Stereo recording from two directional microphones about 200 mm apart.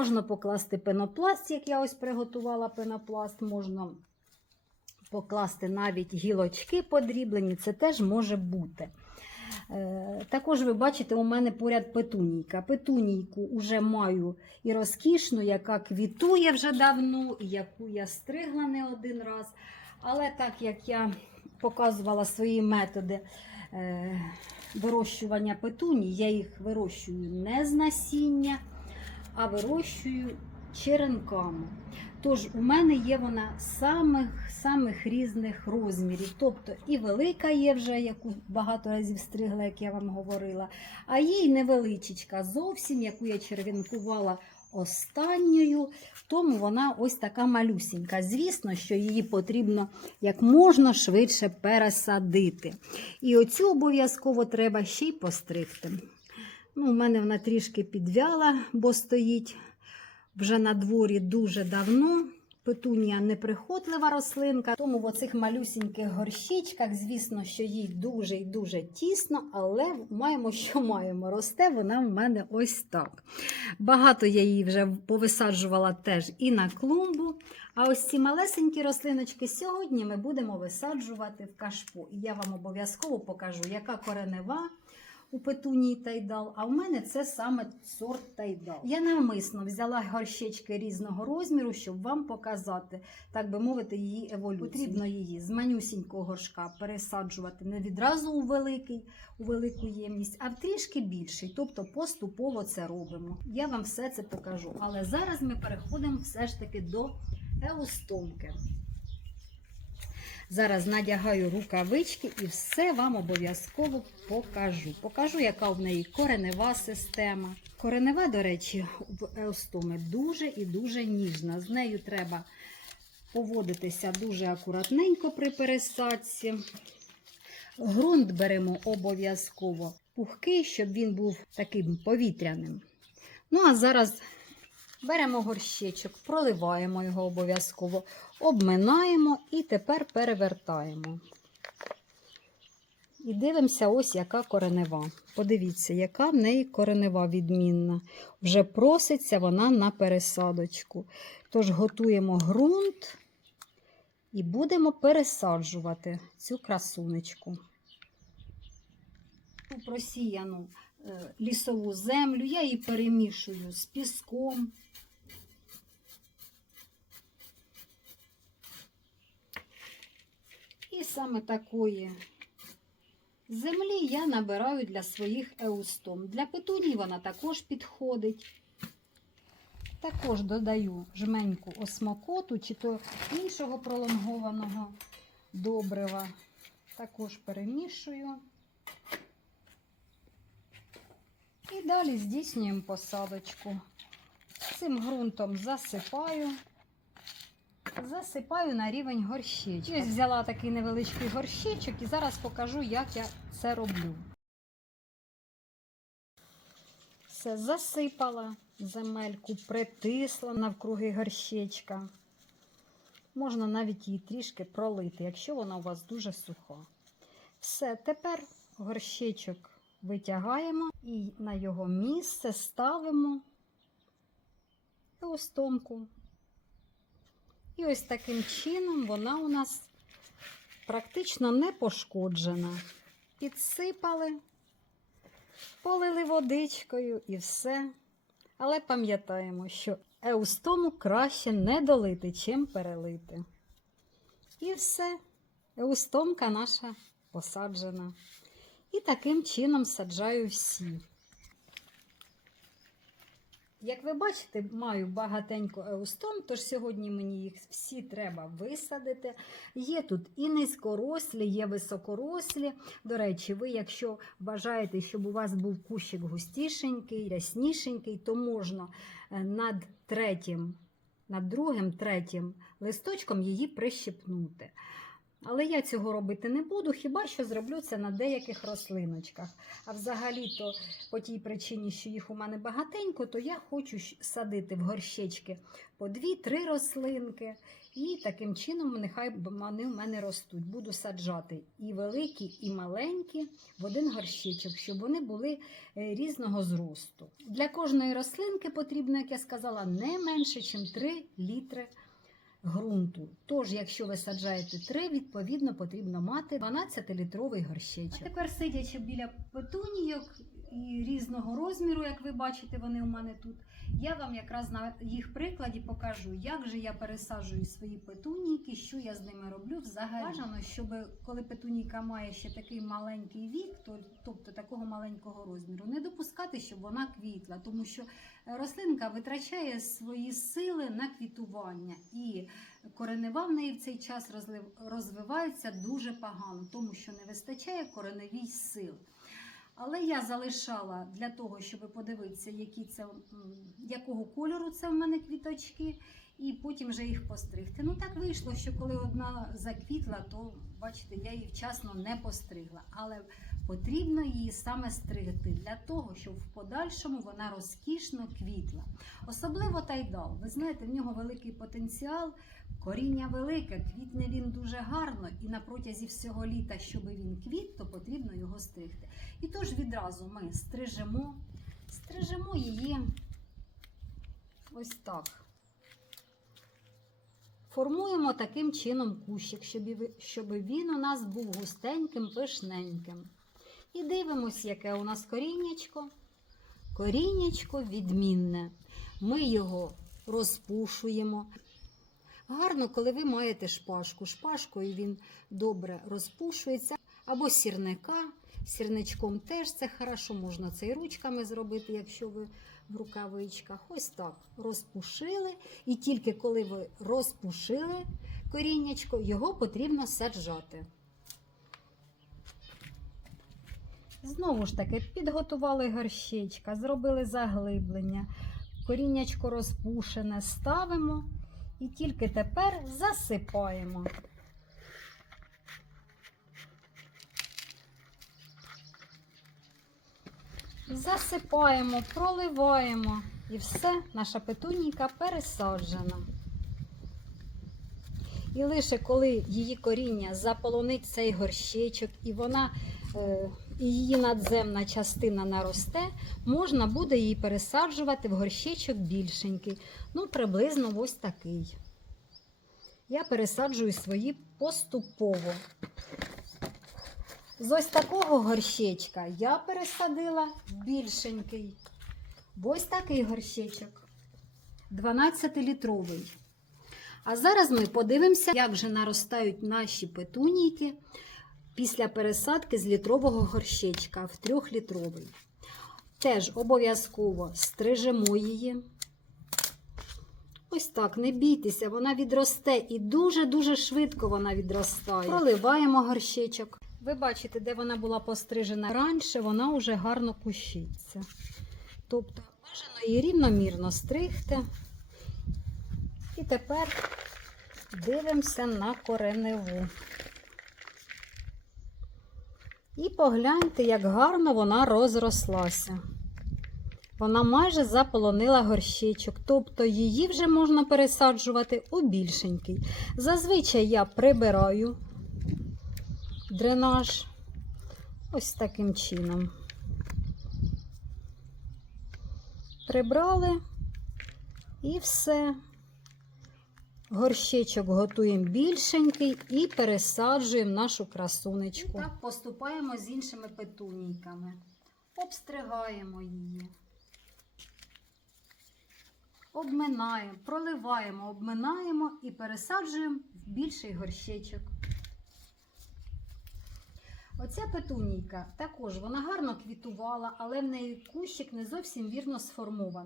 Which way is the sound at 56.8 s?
35° left (ahead or behind).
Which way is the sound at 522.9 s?
20° left (ahead or behind).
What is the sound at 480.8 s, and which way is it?
A woman's voice, 30° left (ahead or behind).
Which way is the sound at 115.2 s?
50° left (ahead or behind).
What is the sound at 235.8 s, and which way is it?
Speech, 30° left (ahead or behind).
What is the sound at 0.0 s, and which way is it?
Speech, 10° left (ahead or behind).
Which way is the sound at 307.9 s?
5° left (ahead or behind).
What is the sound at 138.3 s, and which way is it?
Speech, 35° left (ahead or behind).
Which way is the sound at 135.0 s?
5° left (ahead or behind).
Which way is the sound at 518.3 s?
20° left (ahead or behind).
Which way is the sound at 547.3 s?
10° left (ahead or behind).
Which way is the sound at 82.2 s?
15° left (ahead or behind).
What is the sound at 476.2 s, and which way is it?
A woman's voice, 25° left (ahead or behind).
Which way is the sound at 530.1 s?
25° left (ahead or behind).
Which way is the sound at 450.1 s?
20° left (ahead or behind).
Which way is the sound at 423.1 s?
20° left (ahead or behind).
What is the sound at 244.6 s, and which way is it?
Speech, 30° left (ahead or behind).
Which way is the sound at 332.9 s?
5° left (ahead or behind).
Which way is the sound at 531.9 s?
5° left (ahead or behind).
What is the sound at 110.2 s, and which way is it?
Speech, 55° left (ahead or behind).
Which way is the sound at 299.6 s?
30° left (ahead or behind).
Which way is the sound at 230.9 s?
30° left (ahead or behind).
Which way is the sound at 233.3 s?
40° left (ahead or behind).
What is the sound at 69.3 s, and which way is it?
A woman's voice, 30° left (ahead or behind).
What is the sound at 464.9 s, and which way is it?
Speech, 40° left (ahead or behind).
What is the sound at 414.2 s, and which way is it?
Speech, 15° left (ahead or behind).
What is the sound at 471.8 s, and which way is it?
A woman's voice, 25° left (ahead or behind).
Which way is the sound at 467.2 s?
45° left (ahead or behind).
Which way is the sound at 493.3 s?
25° left (ahead or behind).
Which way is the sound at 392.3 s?
40° left (ahead or behind).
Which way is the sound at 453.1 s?
30° left (ahead or behind).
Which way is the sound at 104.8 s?
45° left (ahead or behind).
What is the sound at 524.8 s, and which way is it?
A woman's voice, 20° left (ahead or behind).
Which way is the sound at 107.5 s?
45° left (ahead or behind).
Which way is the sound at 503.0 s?
10° left (ahead or behind).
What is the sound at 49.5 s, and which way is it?
Speech, 30° left (ahead or behind).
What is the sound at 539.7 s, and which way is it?
Speech, 15° left (ahead or behind).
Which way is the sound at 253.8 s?
20° left (ahead or behind).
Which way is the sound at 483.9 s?
25° left (ahead or behind).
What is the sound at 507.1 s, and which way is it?
A woman's voice, 15° left (ahead or behind).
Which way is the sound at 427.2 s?
Centre (ahead or behind).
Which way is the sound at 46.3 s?
35° left (ahead or behind).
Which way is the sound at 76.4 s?
35° left (ahead or behind).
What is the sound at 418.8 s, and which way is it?
Speech, 20° left (ahead or behind).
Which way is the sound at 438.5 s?
20° left (ahead or behind).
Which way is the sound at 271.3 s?
25° left (ahead or behind).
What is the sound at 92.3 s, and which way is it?
Speech, 15° left (ahead or behind).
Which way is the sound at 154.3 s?
35° left (ahead or behind).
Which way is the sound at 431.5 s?
20° left (ahead or behind).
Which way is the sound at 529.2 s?
Centre (ahead or behind).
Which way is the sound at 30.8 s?
35° left (ahead or behind).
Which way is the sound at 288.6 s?
25° left (ahead or behind).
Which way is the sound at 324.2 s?
10° left (ahead or behind).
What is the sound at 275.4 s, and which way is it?
Speech, 25° left (ahead or behind).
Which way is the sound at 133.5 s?
60° left (ahead or behind).